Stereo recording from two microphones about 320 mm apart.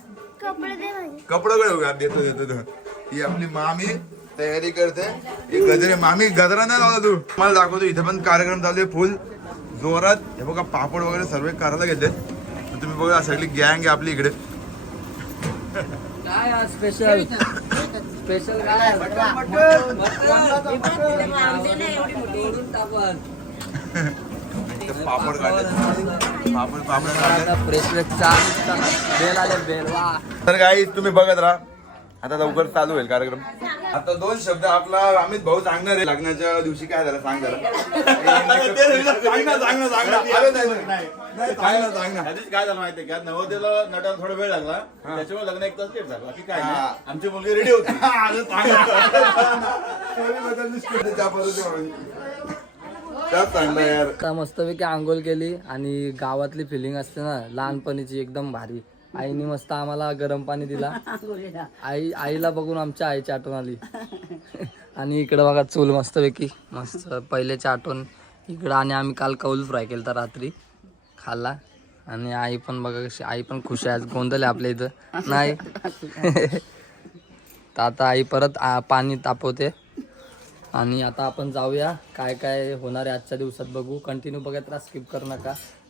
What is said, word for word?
कपडे दे माझे. कपडे काय देतो देतो देतो. ही आपली मामी तयारी करते. ही गजरे मामी गजरा नाही लावला तू. मला दाखवतो इथे पण कार्यक्रम चालू आहे फुल जोरात. हे बघा पापड वगैरे सर्व करायला घेतले. तुम्ही बघा सगळी गँग आहे आपली इकडे. काय स्पेशल स्पेशल काय पापड काढले. पापड पापड तर काही तुम्ही बघत राहा. आता लवकर चालू होईल कार्यक्रम. आता दोन शब्द आपला अमित भाऊ सांगणार आहे. लग्नाच्या दिवशी काय झालं सांग जरा. काय झालं माहितीये का नवरदेवाला नटायला थोडा वेळ लागला त्याच्यामुळे लग्न एक तास लेट झालं. बाकी काय आमची मुलगी रेडी होती. मस्तपैकी आंघोळ केली आणि गावातली फिलिंग असते ना लहानपणीची एकदम भारी. आईने मस्त आम्हाला गरम पाणी दिला. आई आईला बघून आमच्या आईची आठवण आली. आणि इकडे बघा चूल मस्तपैकी मस्त पहिल्याची आठवण इकडं. आणि आम्ही काल कौल फ्राय केलं तर रात्री खाल्ला. आणि आई पण बघा कशी आई पण खुश आहे. गोंधळ आहे आपल्या इथं नाही. तर आता आई परत पाणी तापवते. आणि आता आपण जाऊया काय काय होणार आहे आजच्या दिवसात बघू. कंटिन्यू बघत राहा स्किप करू नका.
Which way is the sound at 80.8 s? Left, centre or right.
Left.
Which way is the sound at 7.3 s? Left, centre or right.
Centre.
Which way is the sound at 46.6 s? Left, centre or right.
Centre.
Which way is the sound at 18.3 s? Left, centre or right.
Left.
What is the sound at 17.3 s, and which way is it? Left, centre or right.
Speech, centre.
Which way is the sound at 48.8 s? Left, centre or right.
Centre.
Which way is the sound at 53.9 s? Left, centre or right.
Centre.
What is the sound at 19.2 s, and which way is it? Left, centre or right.
A man's voice, centre.